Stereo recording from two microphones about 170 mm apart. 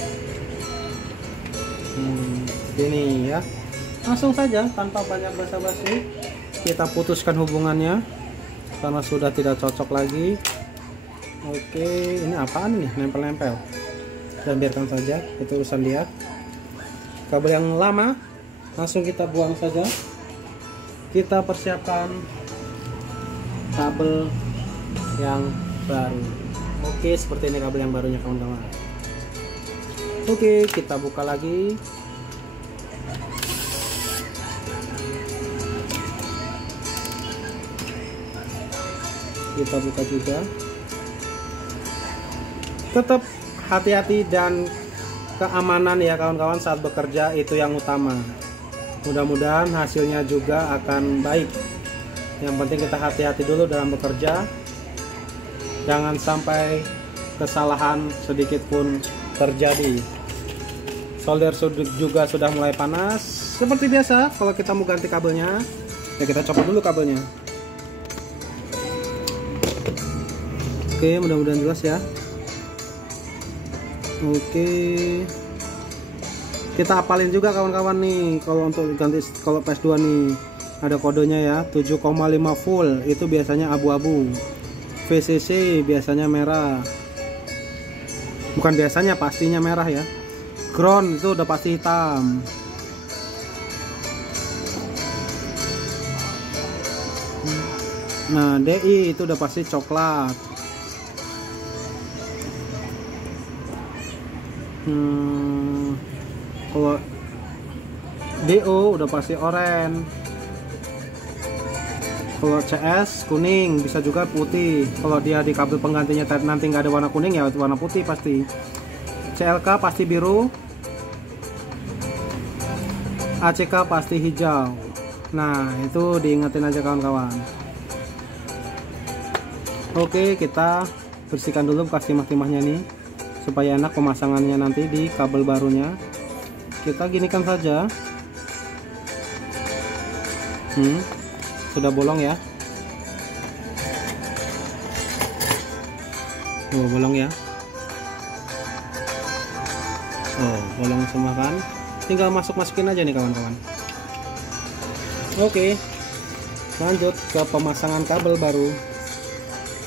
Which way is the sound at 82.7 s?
40° right (ahead or behind).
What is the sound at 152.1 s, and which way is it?
Speech, 50° right (ahead or behind).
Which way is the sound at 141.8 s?
30° right (ahead or behind).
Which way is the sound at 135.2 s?
30° right (ahead or behind).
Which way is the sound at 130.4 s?
25° right (ahead or behind).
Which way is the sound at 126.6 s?
15° right (ahead or behind).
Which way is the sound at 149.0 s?
5° left (ahead or behind).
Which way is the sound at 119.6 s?
15° right (ahead or behind).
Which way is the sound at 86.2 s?
25° right (ahead or behind).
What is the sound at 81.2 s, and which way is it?
Speech, 35° right (ahead or behind).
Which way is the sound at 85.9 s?
35° right (ahead or behind).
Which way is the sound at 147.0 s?
60° right (ahead or behind).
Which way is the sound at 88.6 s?
25° right (ahead or behind).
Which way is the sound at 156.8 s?
40° right (ahead or behind).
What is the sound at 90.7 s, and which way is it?
Speech, 30° right (ahead or behind).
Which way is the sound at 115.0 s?
20° right (ahead or behind).